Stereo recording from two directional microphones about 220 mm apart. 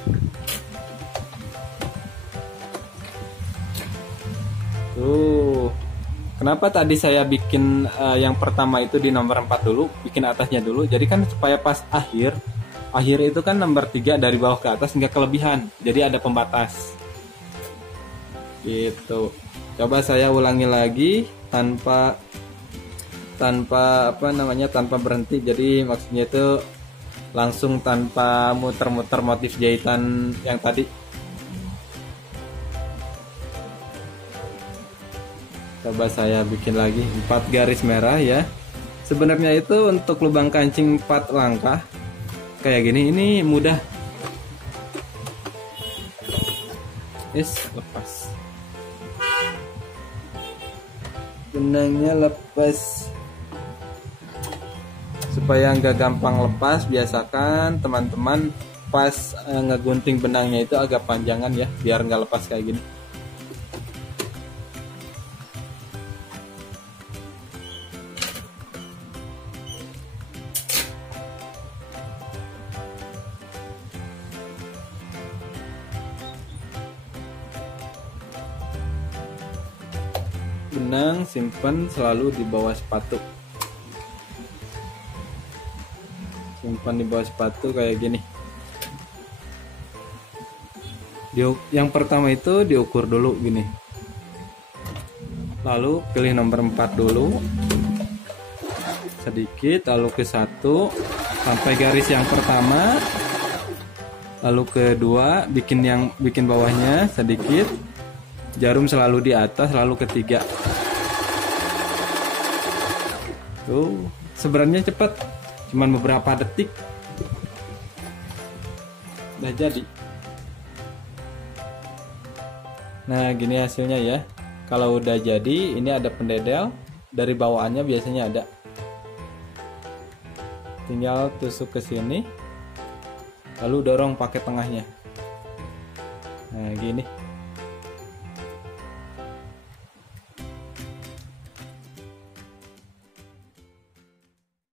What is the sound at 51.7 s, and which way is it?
Speech, 30° left (ahead or behind).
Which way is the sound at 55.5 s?
15° left (ahead or behind).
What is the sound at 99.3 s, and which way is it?
Speech, 40° left (ahead or behind).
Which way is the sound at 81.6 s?
35° left (ahead or behind).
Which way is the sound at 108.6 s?
45° left (ahead or behind).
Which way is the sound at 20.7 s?
35° left (ahead or behind).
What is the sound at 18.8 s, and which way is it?
A man's voice, 25° left (ahead or behind).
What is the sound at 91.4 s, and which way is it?
Speech, 35° left (ahead or behind).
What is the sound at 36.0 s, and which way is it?
A man's voice, 25° left (ahead or behind).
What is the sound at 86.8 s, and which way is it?
Speech, 30° left (ahead or behind).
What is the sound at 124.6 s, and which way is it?
A man's voice, 25° left (ahead or behind).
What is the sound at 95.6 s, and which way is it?
Speech, 35° left (ahead or behind).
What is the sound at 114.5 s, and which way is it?
A man's voice, 40° left (ahead or behind).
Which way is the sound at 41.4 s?
40° left (ahead or behind).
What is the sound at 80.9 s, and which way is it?
Music, 25° left (ahead or behind).